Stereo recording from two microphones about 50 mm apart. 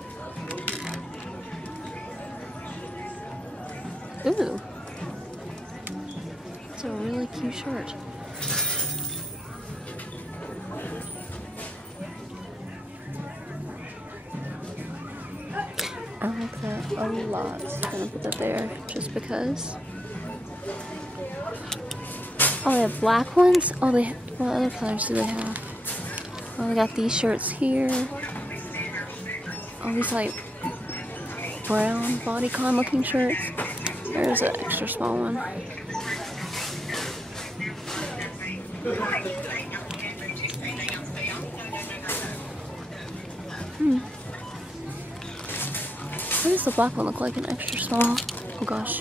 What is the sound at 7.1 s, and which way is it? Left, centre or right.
Speech, centre.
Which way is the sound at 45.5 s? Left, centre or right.
Left.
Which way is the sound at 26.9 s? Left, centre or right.
Centre.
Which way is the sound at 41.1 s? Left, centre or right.
Left.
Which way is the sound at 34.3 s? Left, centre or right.
Right.